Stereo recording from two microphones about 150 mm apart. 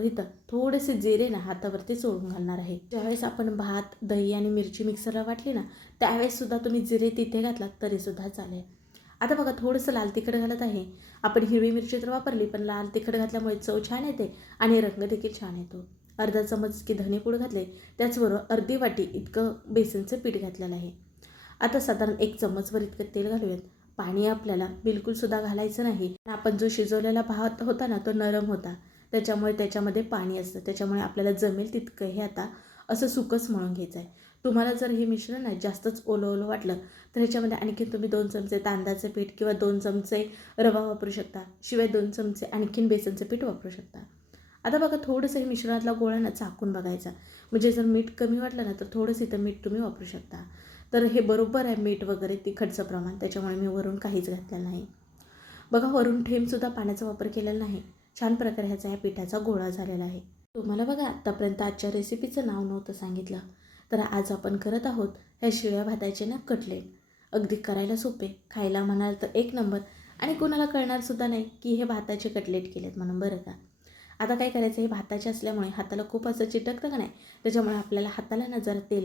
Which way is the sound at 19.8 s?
20° left (ahead or behind).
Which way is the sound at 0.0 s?
20° left (ahead or behind).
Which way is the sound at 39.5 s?
20° left (ahead or behind).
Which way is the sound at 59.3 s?
25° left (ahead or behind).